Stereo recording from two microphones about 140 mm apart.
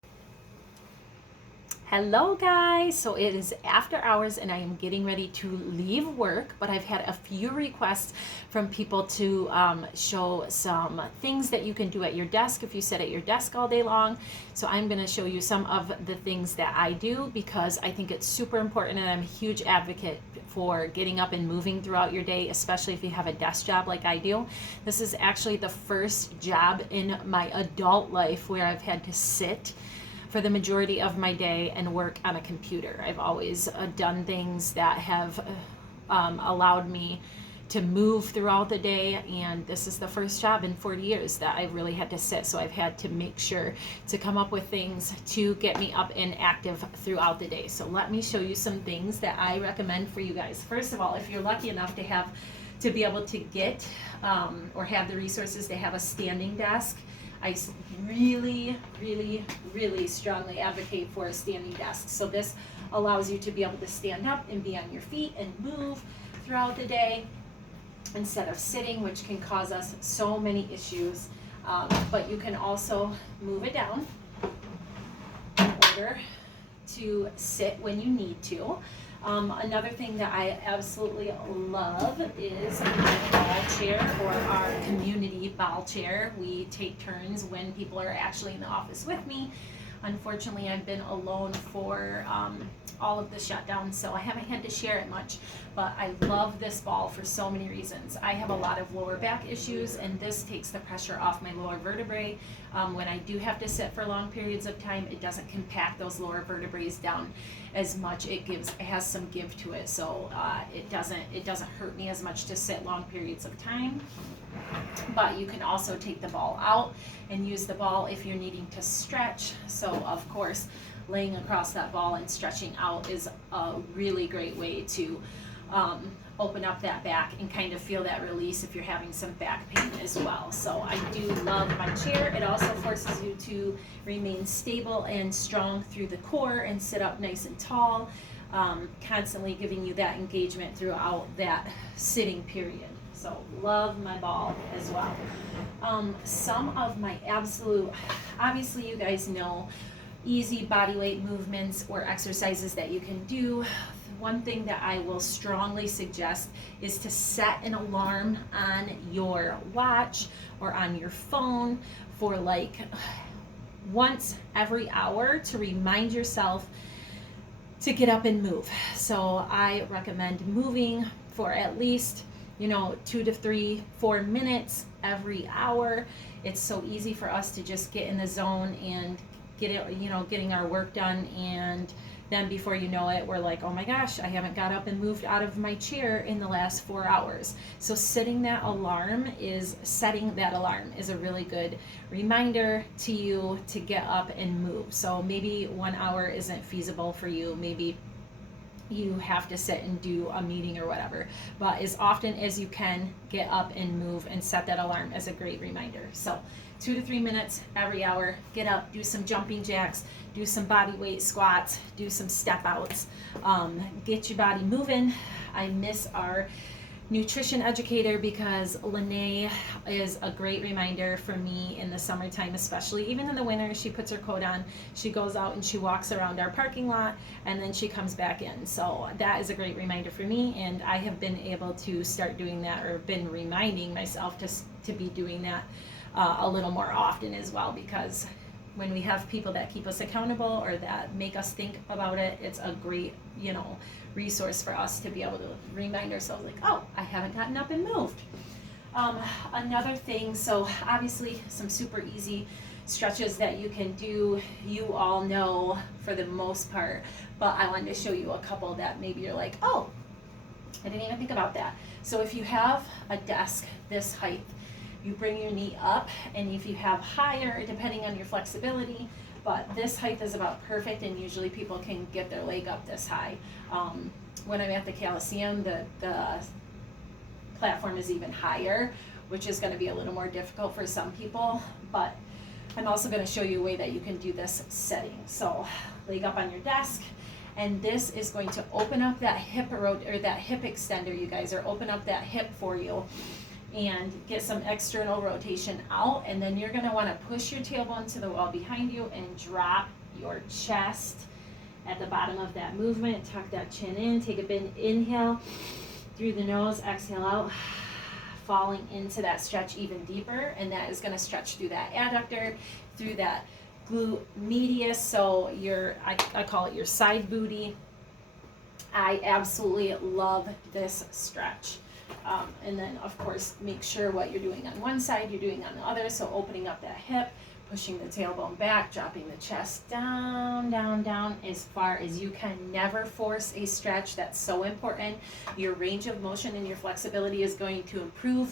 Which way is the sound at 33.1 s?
20° left (ahead or behind).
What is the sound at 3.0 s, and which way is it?
A woman's voice, 25° left (ahead or behind).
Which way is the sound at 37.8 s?
25° left (ahead or behind).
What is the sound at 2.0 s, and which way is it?
A woman's voice, 20° left (ahead or behind).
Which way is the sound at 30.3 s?
25° left (ahead or behind).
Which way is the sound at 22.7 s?
25° left (ahead or behind).